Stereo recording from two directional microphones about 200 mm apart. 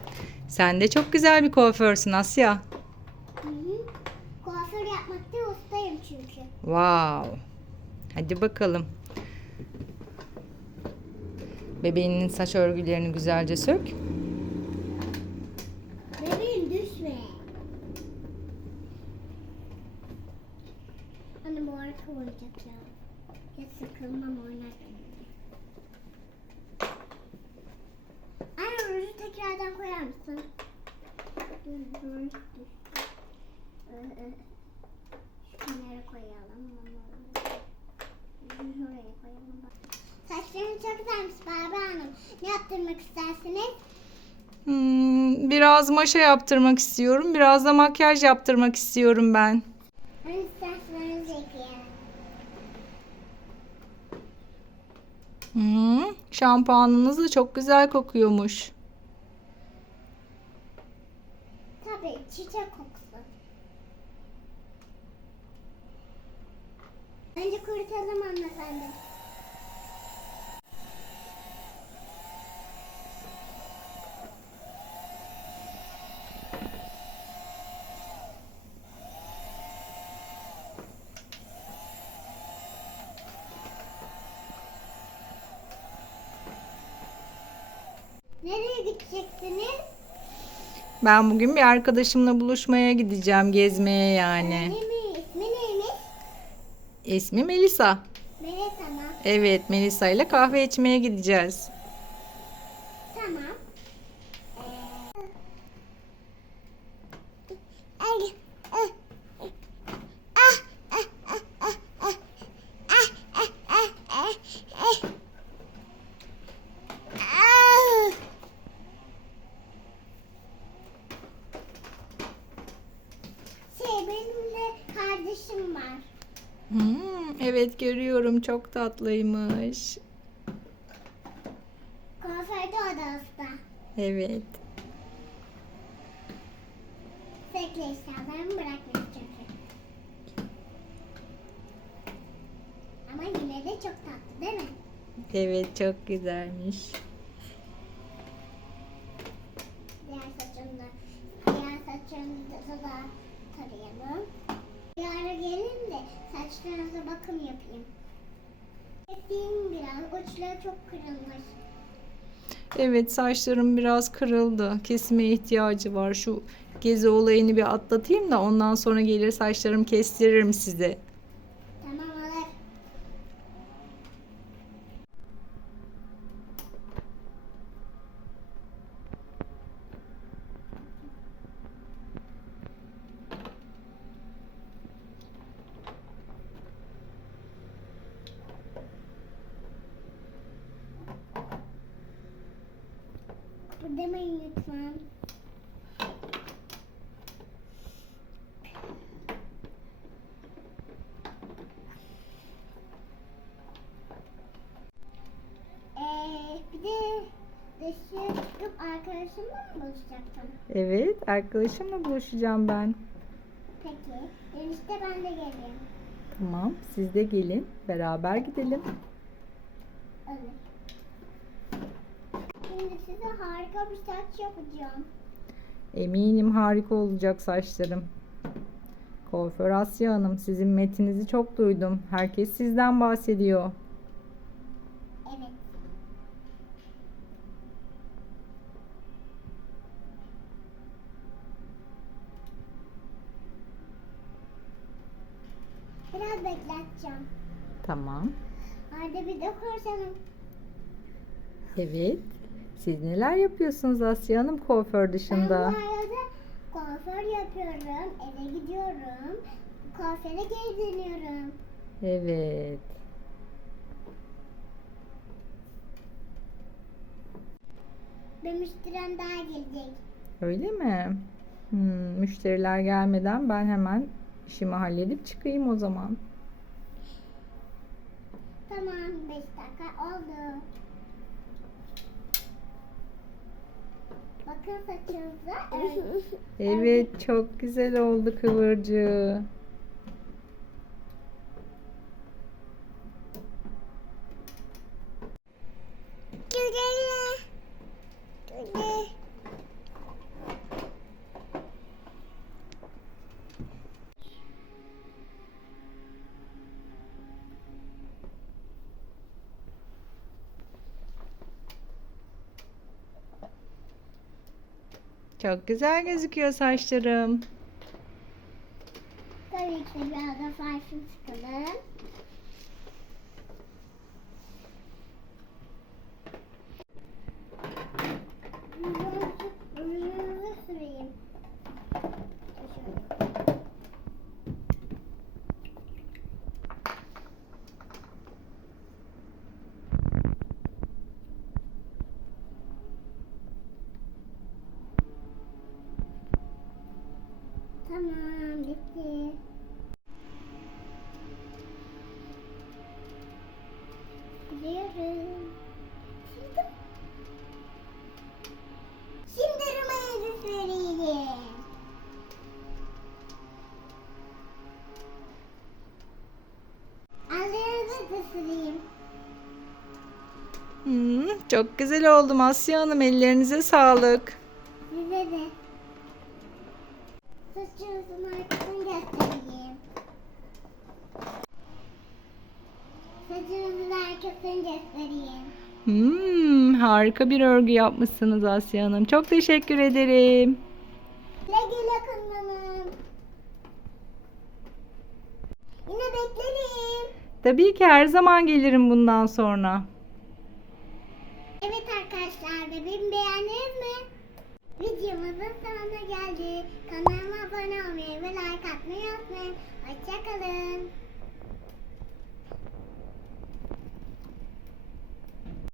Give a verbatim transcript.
Sen de çok güzel bir kuaförsün Asya. Hı hı. Kuaför yapmakta ustayım çünkü. Wow. Hadi bakalım. Bebeğinin saç örgülerini güzelce sök. Bebeğim düşme. Anne bu arka olacak ya. Ya sıkılmam oynarken. Anne ruju tekrardan koyar mısın? Şu kenara koyalım. Oraya koyalım. Saçlarım çok güzelmiş Barbie Hanım. Ne yaptırmak istersiniz? Hmm, biraz maşa yaptırmak istiyorum. Biraz da makyaj yaptırmak istiyorum ben. Önce saçlarınızı yıkayalım. Hmm, şampuanınız da çok güzel kokuyormuş. Tabii çiçek kokusu. Önce kurutalım hanımefendi. Nereye gideceksiniz? Ben bugün bir arkadaşımla buluşmaya gideceğim, gezmeye yani. Öyle mi? İsmi neymiş? İsmi Melisa. Melisa mı? Evet, Melisa ile kahve içmeye gideceğiz. Tamam. Kardeşim var. Hmm, evet görüyorum, çok tatlıymış. Kuaförde o da hasta. Evet. Sürekli eşyalarımı bırakmıyor çünkü. Ama yine de çok tatlı değil mi? Evet, çok güzelmiş. Diğer saçımda, diğer saçımda da tarayalım. Bir ara gelin de saçlarınıza bakım yapayım. Ettiğim biraz, uçları çok kırılmış. Evet, saçlarım biraz kırıldı. Kesime ihtiyacı var. Şu gezi olayını bir atlatayım da ondan sonra gelir saçlarımı kestiririm size. Tamam, olur. Demeyin lütfen. Ee, bir de dışarı çıkıp arkadaşımla mı buluşacaktım? Evet, arkadaşımla buluşacağım ben. Peki, dönüşte ben de geleyim. Tamam, siz de gelin, beraber gidelim. Evet. Şimdi size harika bir saç yapacağım. Eminim harika olacak saçlarım. Kuaför Asya Hanım, sizin metinizi çok duydum. Herkes sizden bahsediyor. Evet. Biraz bekleteceğim. Tamam. Hadi bir de korsanım. Evet. Siz neler yapıyorsunuz Asya Hanım kuaför dışında? Ben bu arada kuaför yapıyorum. Eve gidiyorum. Kuaföre geri dönüyorum. Evet. Bir müşterim daha gelecek. Öyle mi? Hmm, müşteriler gelmeden ben hemen işimi halledip çıkayım o zaman. Tamam, beş dakika oldu. Bakın saçınıza. Evet, çok güzel oldu Kıvırcık. Çok güzel gözüküyor saçlarım. Tabii ki biraz da parfüm sıkalım. Rujunuzu süreyim. Tamam, bitti. Gidiyorum. Sildim. Şimdi rujunuzu süreyim. Allarınızı da süreyim. Hmm, çok güzel oldum Asya Hanım. Ellerinize sağlık. Size de. Saçınızın arkasını göstereyim. Saçınızın arkasını göstereyim. Hmm, harika bir örgü yapmışsınız Asya Hanım. Çok teşekkür ederim. Güle güle kullanın. Yine beklerim. Tabii ki her zaman gelirim bundan sonra. Evet arkadaşlar, bebeğimi beğendiniz mi? Videomuzun sonuna geldi. Kanalıma abone olmayı ve like atmayı unutmayın. Hoşçakalın.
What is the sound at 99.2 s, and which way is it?
Speech, centre (ahead or behind).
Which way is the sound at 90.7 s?
Centre (ahead or behind).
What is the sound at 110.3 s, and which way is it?
Baby cry, 20° right (ahead or behind).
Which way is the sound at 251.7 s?
20° left (ahead or behind).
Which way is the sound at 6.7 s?
Centre (ahead or behind).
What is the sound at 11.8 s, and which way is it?
A woman's voice, centre (ahead or behind).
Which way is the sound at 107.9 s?
25° right (ahead or behind).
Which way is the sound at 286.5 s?
15° left (ahead or behind).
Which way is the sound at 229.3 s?
15° left (ahead or behind).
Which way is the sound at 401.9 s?
15° left (ahead or behind).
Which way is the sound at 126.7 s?
Centre (ahead or behind).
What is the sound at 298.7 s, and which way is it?
Babbling, 30° left (ahead or behind).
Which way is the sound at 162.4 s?
Centre (ahead or behind).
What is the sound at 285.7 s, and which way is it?
A child's voice, 40° left (ahead or behind).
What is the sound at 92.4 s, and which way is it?
Speech, centre (ahead or behind).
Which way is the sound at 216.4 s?
15° left (ahead or behind).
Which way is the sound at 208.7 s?
10° left (ahead or behind).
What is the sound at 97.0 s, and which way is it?
Speech, centre (ahead or behind).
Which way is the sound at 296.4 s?
25° left (ahead or behind).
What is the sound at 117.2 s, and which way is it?
Babbling, 25° right (ahead or behind).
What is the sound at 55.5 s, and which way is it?
Speech, centre (ahead or behind).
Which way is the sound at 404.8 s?
15° left (ahead or behind).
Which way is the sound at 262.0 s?
20° left (ahead or behind).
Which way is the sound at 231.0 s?
10° left (ahead or behind).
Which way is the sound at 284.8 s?
15° left (ahead or behind).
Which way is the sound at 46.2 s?
Centre (ahead or behind).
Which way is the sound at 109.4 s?
25° right (ahead or behind).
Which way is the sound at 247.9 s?
20° left (ahead or behind).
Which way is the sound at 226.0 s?
15° left (ahead or behind).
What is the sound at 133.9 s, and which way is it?
Speech, centre (ahead or behind).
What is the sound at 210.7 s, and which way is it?
Speech, 10° left (ahead or behind).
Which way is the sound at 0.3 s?
Centre (ahead or behind).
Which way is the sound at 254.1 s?
15° left (ahead or behind).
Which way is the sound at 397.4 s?
Centre (ahead or behind).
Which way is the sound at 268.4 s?
15° left (ahead or behind).